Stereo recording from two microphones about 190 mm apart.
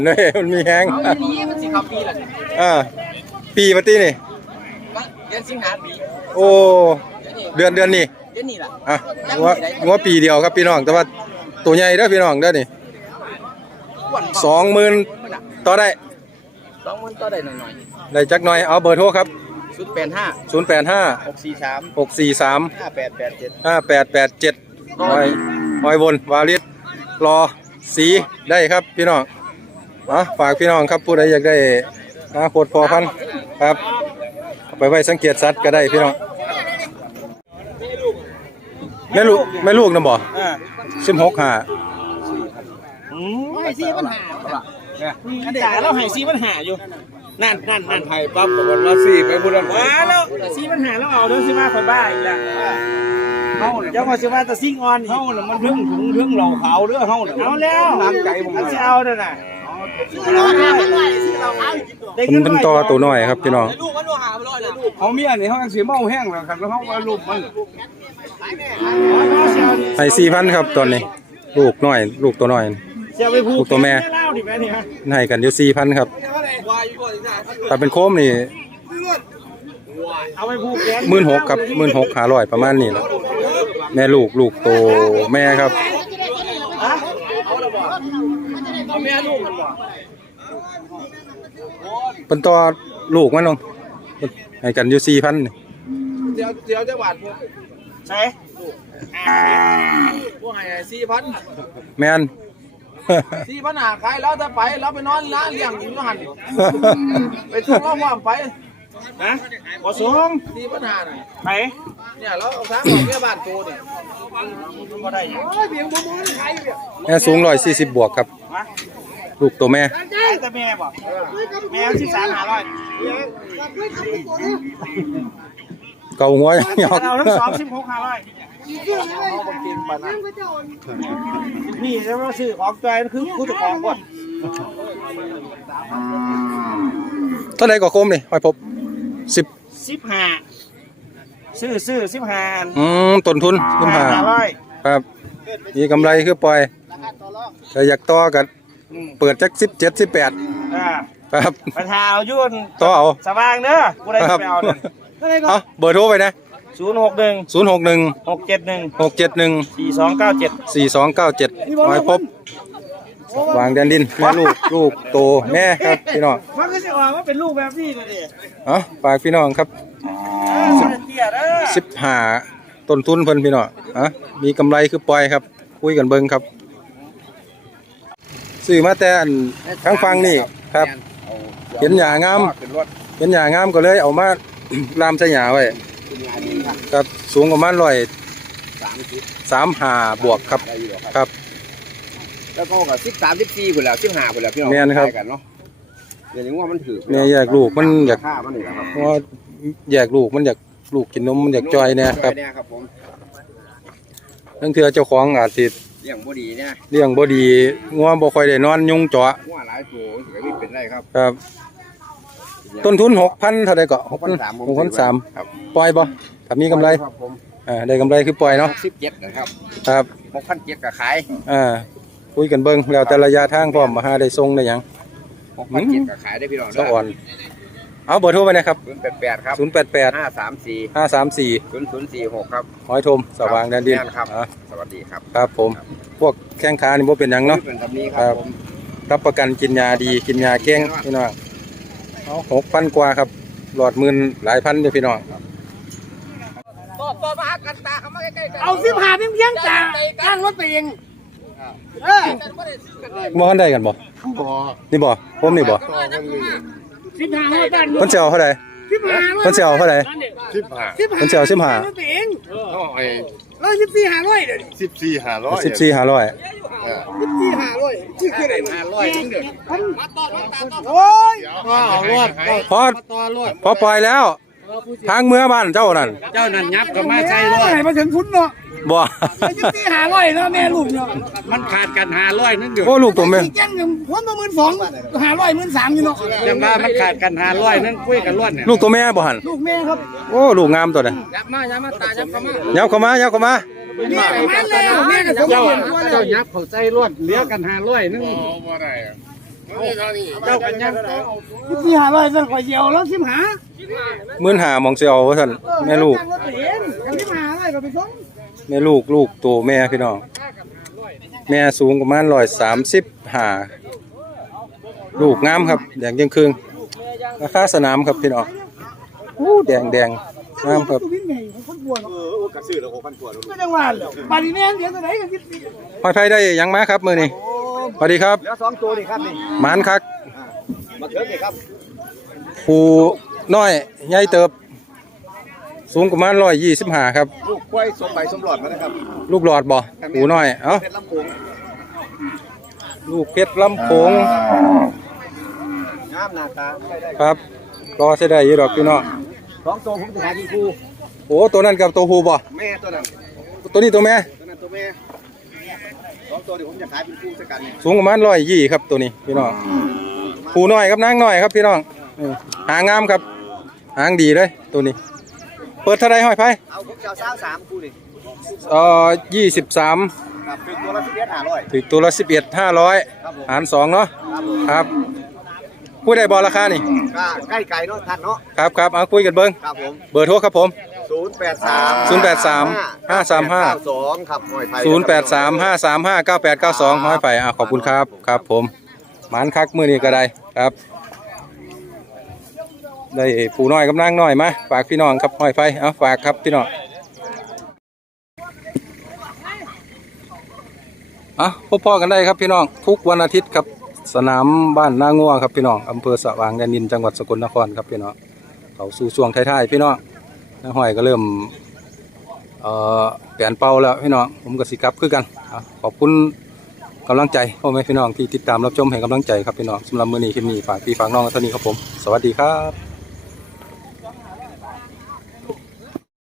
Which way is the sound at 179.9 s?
15° left (ahead or behind).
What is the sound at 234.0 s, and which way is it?
A man's voice, centre (ahead or behind).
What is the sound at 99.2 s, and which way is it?
Cattle, 50° right (ahead or behind).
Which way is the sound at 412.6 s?
15° left (ahead or behind).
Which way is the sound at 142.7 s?
5° left (ahead or behind).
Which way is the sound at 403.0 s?
10° left (ahead or behind).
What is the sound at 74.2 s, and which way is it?
A man's voice, 35° left (ahead or behind).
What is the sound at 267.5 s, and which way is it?
A man's voice, 60° left (ahead or behind).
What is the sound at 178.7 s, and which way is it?
A man's voice, 5° left (ahead or behind).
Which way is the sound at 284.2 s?
25° left (ahead or behind).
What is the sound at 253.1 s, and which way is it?
Speech, 30° left (ahead or behind).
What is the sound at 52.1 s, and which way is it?
Livestock, 60° left (ahead or behind).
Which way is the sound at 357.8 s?
10° left (ahead or behind).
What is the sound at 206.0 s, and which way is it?
Speech, 65° left (ahead or behind).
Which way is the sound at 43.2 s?
30° left (ahead or behind).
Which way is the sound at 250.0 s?
25° left (ahead or behind).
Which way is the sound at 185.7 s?
50° right (ahead or behind).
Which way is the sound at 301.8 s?
25° right (ahead or behind).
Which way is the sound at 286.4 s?
55° left (ahead or behind).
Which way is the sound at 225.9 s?
45° right (ahead or behind).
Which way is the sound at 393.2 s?
10° left (ahead or behind).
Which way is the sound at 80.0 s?
40° right (ahead or behind).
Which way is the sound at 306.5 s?
60° right (ahead or behind).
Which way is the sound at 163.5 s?
10° left (ahead or behind).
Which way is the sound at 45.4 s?
15° left (ahead or behind).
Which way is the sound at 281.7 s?
60° left (ahead or behind).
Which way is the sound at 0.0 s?
10° left (ahead or behind).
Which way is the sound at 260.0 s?
35° left (ahead or behind).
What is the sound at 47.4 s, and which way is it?
Speech, 35° left (ahead or behind).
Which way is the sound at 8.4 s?
20° left (ahead or behind).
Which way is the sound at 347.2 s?
5° left (ahead or behind).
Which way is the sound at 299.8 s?
50° right (ahead or behind).